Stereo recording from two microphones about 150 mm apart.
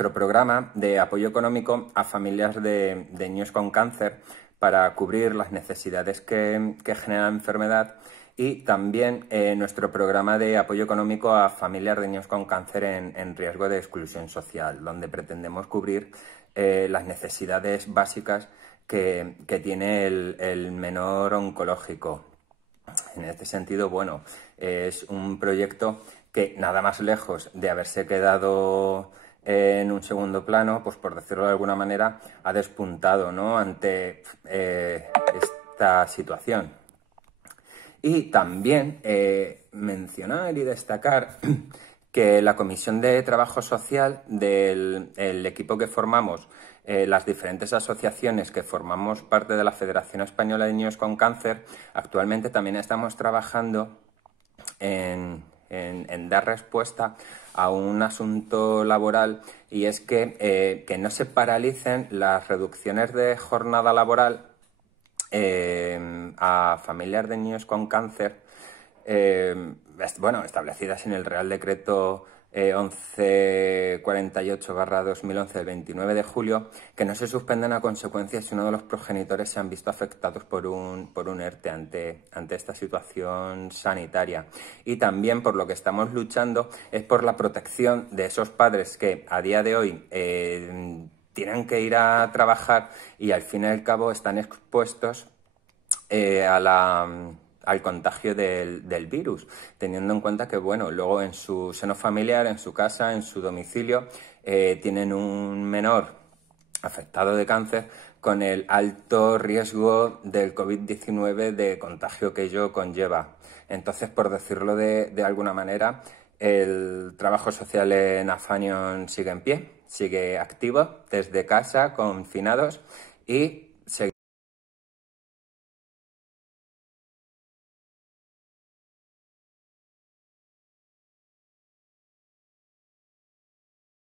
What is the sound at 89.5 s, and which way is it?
Speech, 20° left (ahead or behind).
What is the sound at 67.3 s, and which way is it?
Speech, 20° left (ahead or behind).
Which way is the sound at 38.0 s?
15° left (ahead or behind).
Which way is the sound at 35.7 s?
25° left (ahead or behind).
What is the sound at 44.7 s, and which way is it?
Speech, 15° left (ahead or behind).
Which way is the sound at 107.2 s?
20° left (ahead or behind).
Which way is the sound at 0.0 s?
25° left (ahead or behind).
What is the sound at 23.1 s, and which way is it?
Speech, 25° left (ahead or behind).